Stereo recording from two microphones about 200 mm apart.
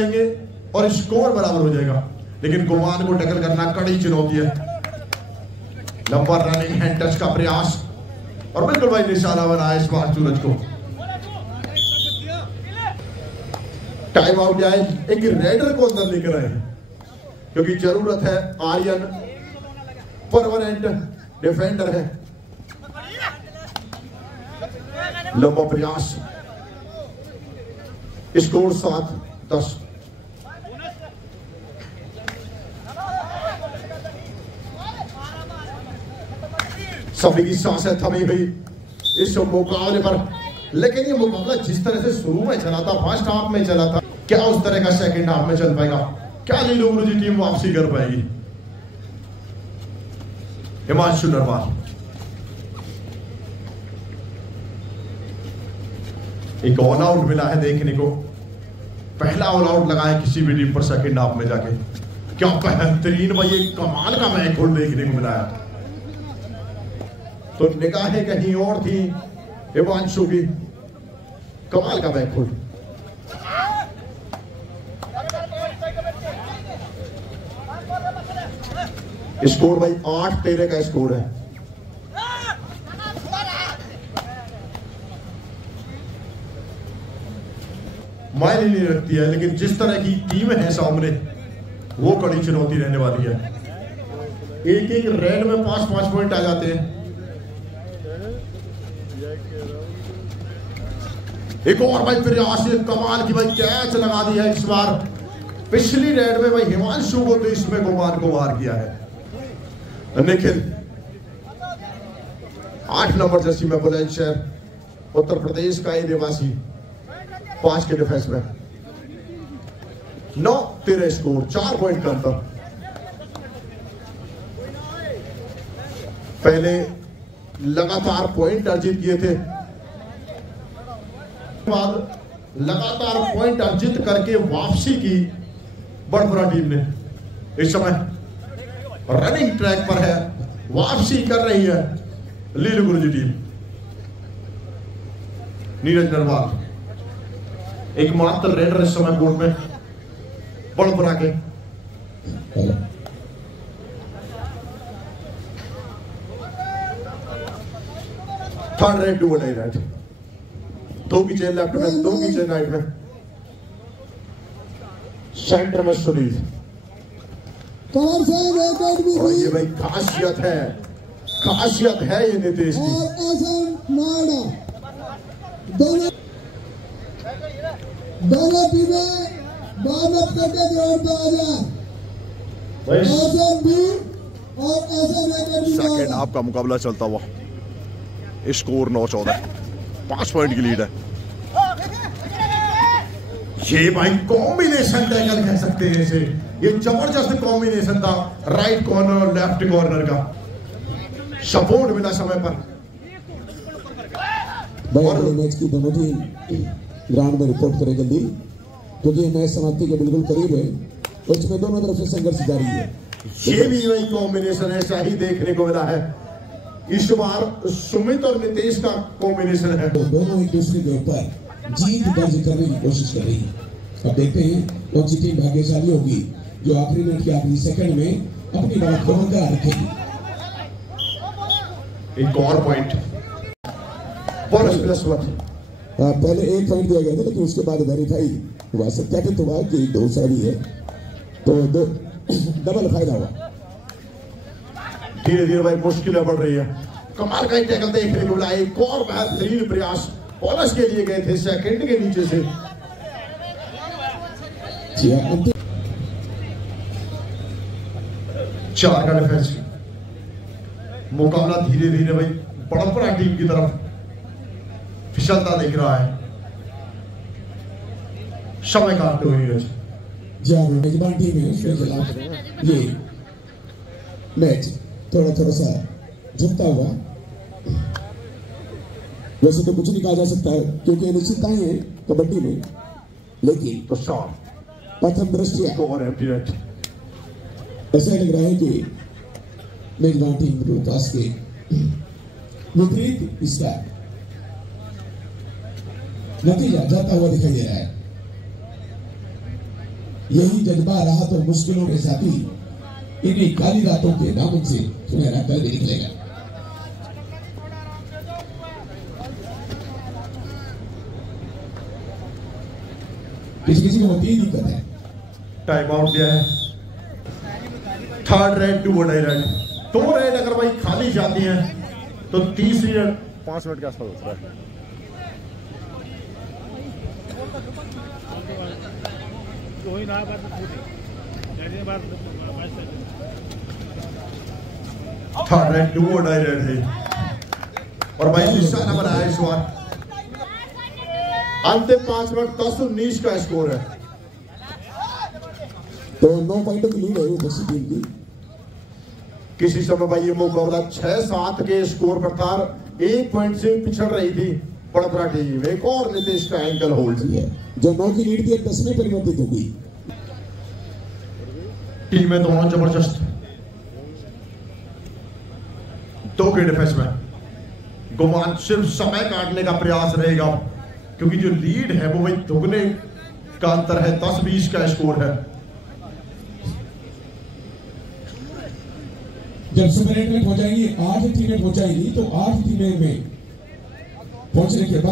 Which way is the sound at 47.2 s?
Centre (ahead or behind).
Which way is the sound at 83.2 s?
15° right (ahead or behind).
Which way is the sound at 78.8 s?
Centre (ahead or behind).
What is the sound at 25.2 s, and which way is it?
A man's voice, 5° right (ahead or behind).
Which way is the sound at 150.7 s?
5° right (ahead or behind).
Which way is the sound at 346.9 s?
5° right (ahead or behind).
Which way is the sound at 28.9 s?
5° right (ahead or behind).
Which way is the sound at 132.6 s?
Centre (ahead or behind).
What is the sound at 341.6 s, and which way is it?
A man's voice, centre (ahead or behind).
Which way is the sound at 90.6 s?
Centre (ahead or behind).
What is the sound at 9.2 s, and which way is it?
A man's voice, centre (ahead or behind).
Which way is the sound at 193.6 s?
10° right (ahead or behind).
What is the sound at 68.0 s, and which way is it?
A man's voice, centre (ahead or behind).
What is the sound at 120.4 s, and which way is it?
A man's voice, 5° right (ahead or behind).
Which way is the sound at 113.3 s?
Centre (ahead or behind).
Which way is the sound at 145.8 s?
Centre (ahead or behind).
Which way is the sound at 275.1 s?
45° left (ahead or behind).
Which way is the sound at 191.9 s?
40° right (ahead or behind).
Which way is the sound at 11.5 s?
55° right (ahead or behind).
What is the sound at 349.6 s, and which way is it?
A man's voice, 5° right (ahead or behind).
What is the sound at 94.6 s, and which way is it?
A man's voice, 15° right (ahead or behind).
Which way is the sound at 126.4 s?
Centre (ahead or behind).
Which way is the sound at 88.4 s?
Centre (ahead or behind).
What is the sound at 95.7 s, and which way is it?
A man's voice, centre (ahead or behind).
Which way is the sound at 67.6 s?
Centre (ahead or behind).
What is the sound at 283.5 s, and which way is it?
A man's voice, 10° right (ahead or behind).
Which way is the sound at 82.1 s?
Centre (ahead or behind).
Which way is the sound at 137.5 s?
Centre (ahead or behind).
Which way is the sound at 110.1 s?
Centre (ahead or behind).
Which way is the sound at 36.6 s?
5° right (ahead or behind).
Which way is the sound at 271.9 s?
45° left (ahead or behind).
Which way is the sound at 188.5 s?
Centre (ahead or behind).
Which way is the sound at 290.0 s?
55° left (ahead or behind).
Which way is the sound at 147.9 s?
5° right (ahead or behind).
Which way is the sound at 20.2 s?
5° right (ahead or behind).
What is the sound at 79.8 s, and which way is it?
A man's voice, centre (ahead or behind).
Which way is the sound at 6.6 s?
Centre (ahead or behind).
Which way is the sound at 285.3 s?
10° left (ahead or behind).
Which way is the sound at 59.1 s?
Centre (ahead or behind).